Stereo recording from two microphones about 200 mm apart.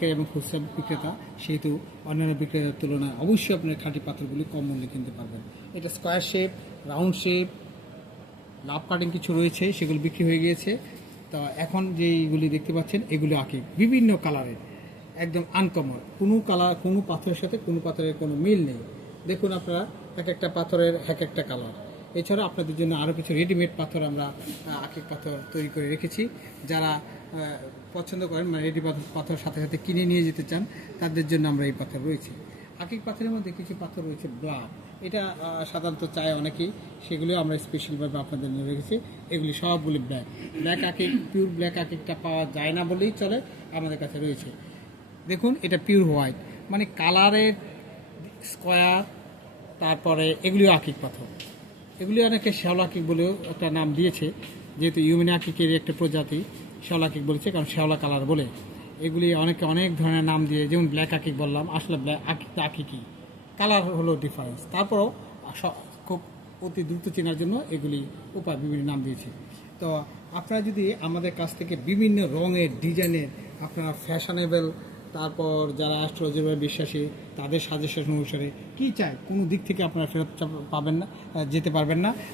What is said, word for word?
এবং খুচরা বিক্রেতা, সেহেতু অন্যান্য বিক্রেতার তুলনায় অবশ্যই আপনার খাঁটি পাথরগুলি কম মূল্যে কিনতে পারবেন। এটা স্কোয়ার শেপ, রাউন্ড শেপ, লাভ কাটিং কিছু রয়েছে, সেগুলো বিক্রি হয়ে গিয়েছে। তো এখন যেইগুলি দেখতে পাচ্ছেন এগুলো আকিক, বিভিন্ন কালারের, একদম আনকমন, কোনো কালার কোনো পাথরের সাথে কোনো পাথরের কোনো মিল নেই। দেখুন আপনারা এক একটা পাথরের এক একটা কালার। এছাড়া আপনাদের জন্য আরও কিছু রেডিমেড পাথর আমরা আকিক পাথর তৈরি করে রেখেছি। যারা পছন্দ করেন, মানে রেডি পাথর পাথর সাথে সাথে কিনে নিয়ে যেতে চান, তাদের জন্য আমরা এই পাথর রয়েছে। আকিক পাথরের মধ্যে কিছু পাথর রয়েছে ব্ল্যাক, এটা সাধারণত চায় অনেকেই, সেগুলিও আমরা স্পেশালভাবে আপনাদের জন্য রেখেছি। এগুলি সবগুলি ব্ল্যাক ব্ল্যাক আকিক, পিওর ব্ল্যাক আকিকটা পাওয়া যায় না বলেই চলে, আমাদের কাছে রয়েছে। দেখুন এটা পিওর হোয়াইট, মানে কালারের স্কোয়ার, তারপরে এগুলিও আকিক পাথর। এগুলি অনেকে শ্যাওলা আকিক বলেও একটা নাম দিয়েছে, যেহেতু ইউমিনা আকিকের একটা প্রজাতি শ্যাওলা আকিক বলেছে, কারণ শ্যাওলা কালার বলে। এগুলি অনেকে অনেক ধরনের নাম দিয়ে, যেমন ব্ল্যাক আকিক বললাম, আসলে ব্ল্যাক আকিকটা আকিকই, কালার হলো ডিফারেন্স। তারপরও খুব অতি দ্রুত চেনার জন্য এগুলি উপায় বিভিন্ন নাম দিয়েছে। তো আপনারা যদি আমাদের কাছ থেকে বিভিন্ন রঙের ডিজাইনের, আপনারা ফ্যাশনেবল, তারপর যারা অ্যাস্ট্রোলজির বিশ্বাসী তাদের সাজেশন অনুসারে কী চায়, কোনো দিক থেকে আপনারা ফেরত পাবেন না, যেতে পারবেন না।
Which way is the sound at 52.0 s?
45° left (ahead or behind).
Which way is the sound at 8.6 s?
25° left (ahead or behind).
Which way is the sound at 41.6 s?
45° left (ahead or behind).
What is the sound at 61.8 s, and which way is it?
Speech, 40° left (ahead or behind).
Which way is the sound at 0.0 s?
40° left (ahead or behind).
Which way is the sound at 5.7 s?
25° left (ahead or behind).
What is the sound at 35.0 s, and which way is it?
A man's voice, 35° left (ahead or behind).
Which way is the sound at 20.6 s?
25° left (ahead or behind).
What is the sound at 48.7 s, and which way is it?
Speech, 50° left (ahead or behind).